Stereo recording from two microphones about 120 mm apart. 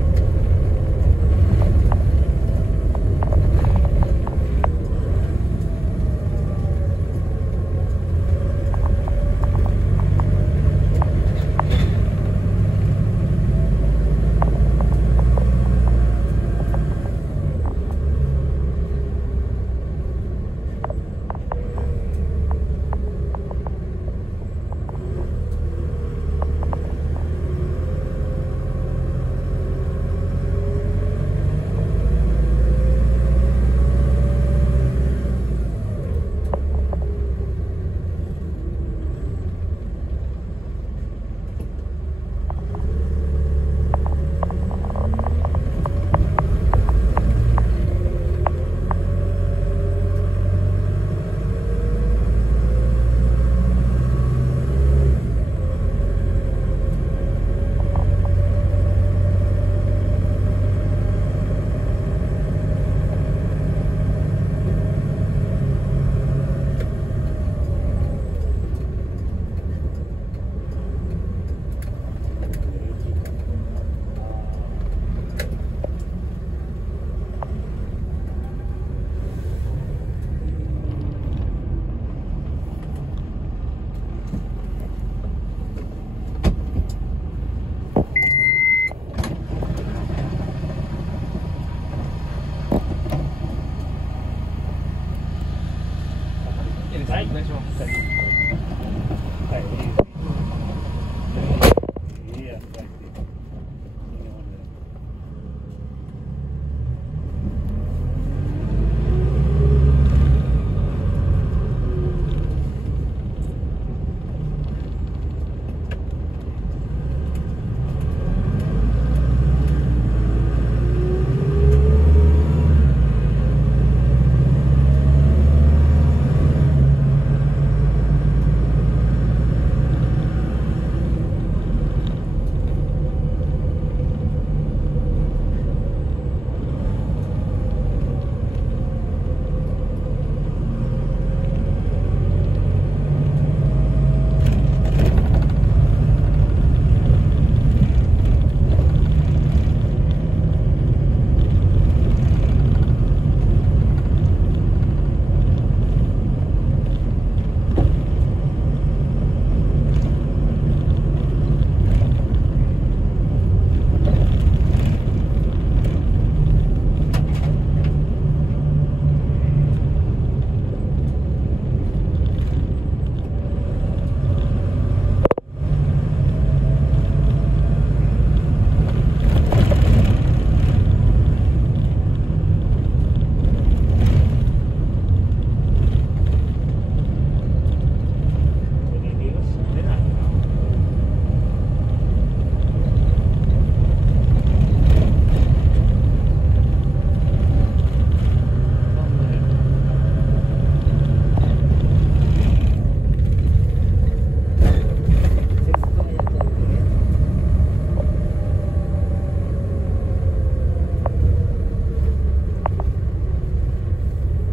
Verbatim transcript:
はい、お願いします。はい。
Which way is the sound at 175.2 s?
65° right (ahead or behind).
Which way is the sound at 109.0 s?
25° right (ahead or behind).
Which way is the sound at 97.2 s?
55° right (ahead or behind).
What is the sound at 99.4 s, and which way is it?
Speech, 55° right (ahead or behind).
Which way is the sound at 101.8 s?
45° right (ahead or behind).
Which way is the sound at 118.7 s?
25° right (ahead or behind).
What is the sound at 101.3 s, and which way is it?
Vehicle, 55° right (ahead or behind).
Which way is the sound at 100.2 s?
25° right (ahead or behind).